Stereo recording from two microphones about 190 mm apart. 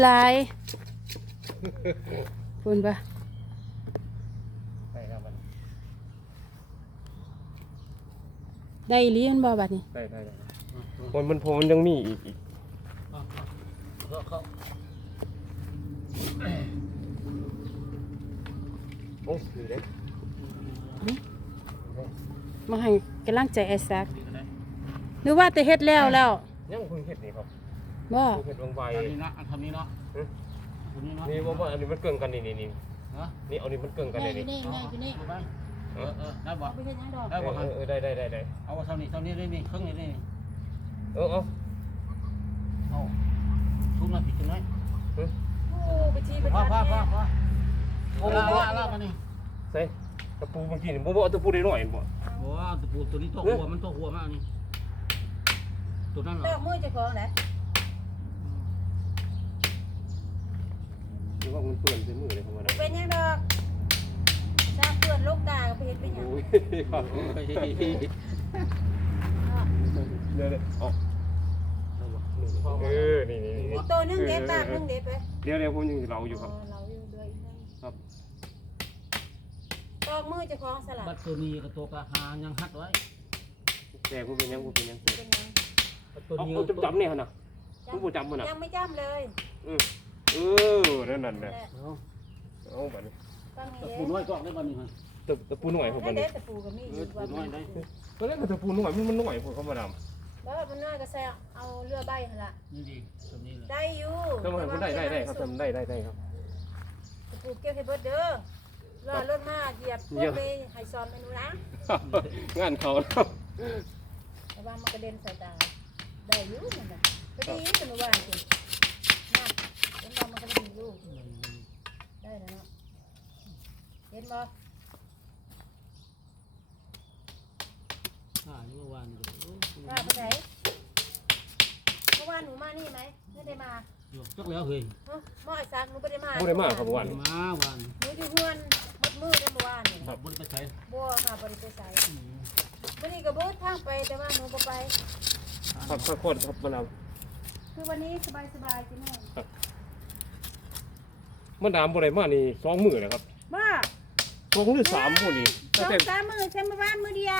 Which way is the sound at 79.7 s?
15° right (ahead or behind).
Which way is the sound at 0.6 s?
50° right (ahead or behind).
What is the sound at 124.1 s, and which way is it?
Speech, 15° right (ahead or behind).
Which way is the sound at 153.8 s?
5° right (ahead or behind).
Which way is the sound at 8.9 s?
30° right (ahead or behind).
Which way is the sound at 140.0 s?
10° left (ahead or behind).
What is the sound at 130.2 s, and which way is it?
Finger snapping, 5° right (ahead or behind).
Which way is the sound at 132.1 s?
15° right (ahead or behind).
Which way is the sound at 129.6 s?
5° right (ahead or behind).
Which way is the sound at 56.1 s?
5° right (ahead or behind).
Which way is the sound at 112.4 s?
5° left (ahead or behind).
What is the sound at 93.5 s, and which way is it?
Speech, 15° right (ahead or behind).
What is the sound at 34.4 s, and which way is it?
Speech, 20° right (ahead or behind).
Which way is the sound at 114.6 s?
15° right (ahead or behind).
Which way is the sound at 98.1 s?
25° left (ahead or behind).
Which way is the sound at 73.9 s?
15° right (ahead or behind).